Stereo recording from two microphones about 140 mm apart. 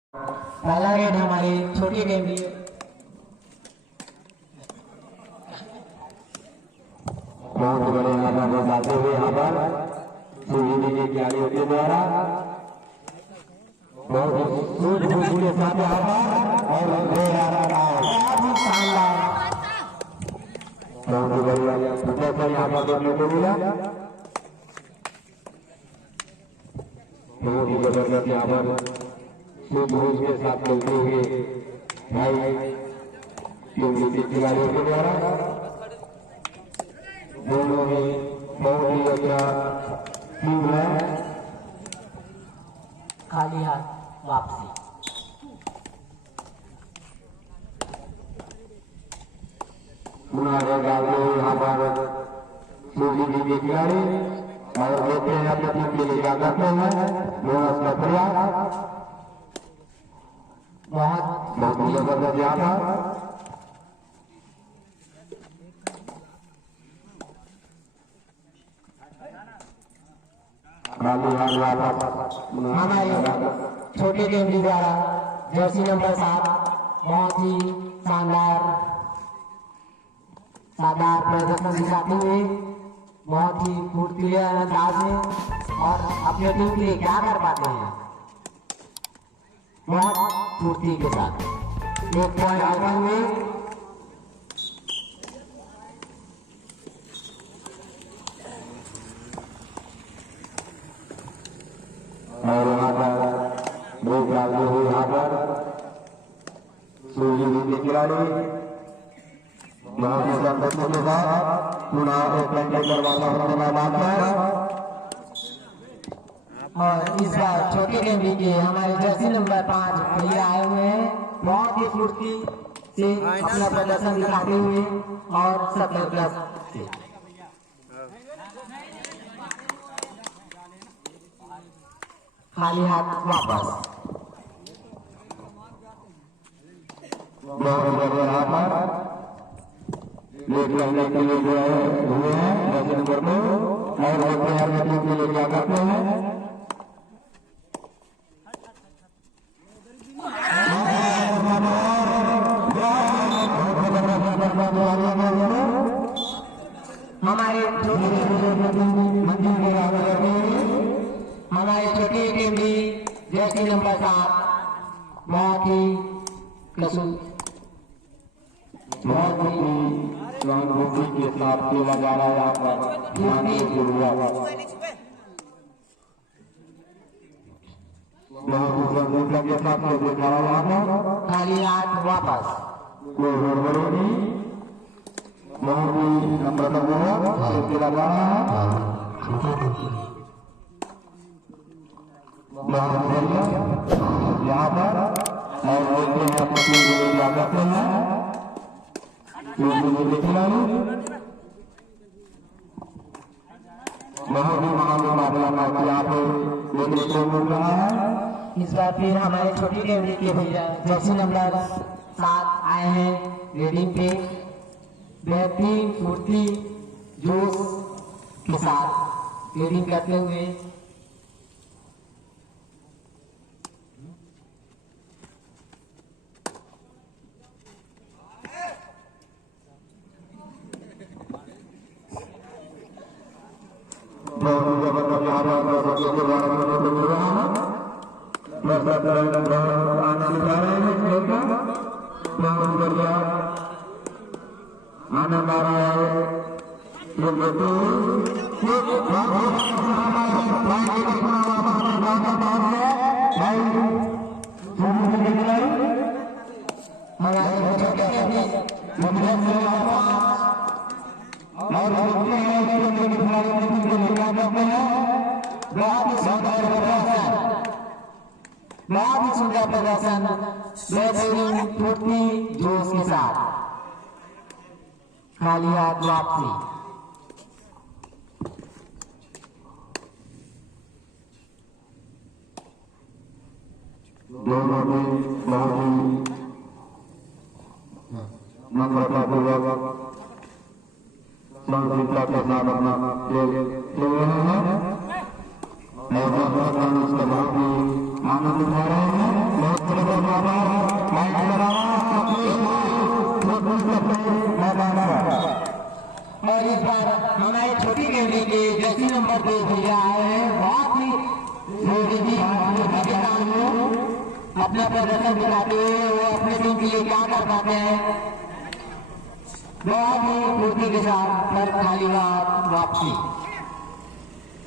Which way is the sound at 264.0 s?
35° left (ahead or behind).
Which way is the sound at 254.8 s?
15° left (ahead or behind).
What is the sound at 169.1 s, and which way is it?
Music, 40° left (ahead or behind).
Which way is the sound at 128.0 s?
90° left.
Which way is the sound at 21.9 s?
Centre (ahead or behind).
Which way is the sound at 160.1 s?
40° left (ahead or behind).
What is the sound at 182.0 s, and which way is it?
Music, 35° left (ahead or behind).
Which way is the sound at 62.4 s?
30° right (ahead or behind).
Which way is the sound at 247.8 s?
35° right (ahead or behind).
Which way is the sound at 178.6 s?
30° left (ahead or behind).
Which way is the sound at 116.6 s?
90° left.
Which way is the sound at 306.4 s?
35° left (ahead or behind).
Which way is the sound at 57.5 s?
30° right (ahead or behind).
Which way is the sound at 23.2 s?
25° left (ahead or behind).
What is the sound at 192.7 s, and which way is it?
Speech, 30° right (ahead or behind).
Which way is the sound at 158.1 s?
35° left (ahead or behind).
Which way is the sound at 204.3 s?
35° right (ahead or behind).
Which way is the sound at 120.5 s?
35° left (ahead or behind).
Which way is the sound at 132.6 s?
20° left (ahead or behind).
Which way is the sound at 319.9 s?
40° left (ahead or behind).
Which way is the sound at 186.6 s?
25° right (ahead or behind).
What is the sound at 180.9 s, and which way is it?
Music, 40° left (ahead or behind).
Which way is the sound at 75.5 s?
35° left (ahead or behind).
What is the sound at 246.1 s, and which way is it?
Mantra, 30° right (ahead or behind).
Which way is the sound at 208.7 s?
10° left (ahead or behind).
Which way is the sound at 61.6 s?
30° right (ahead or behind).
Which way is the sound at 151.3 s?
50° right (ahead or behind).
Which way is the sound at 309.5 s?
40° left (ahead or behind).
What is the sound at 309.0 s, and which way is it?
A man's voice, 45° left (ahead or behind).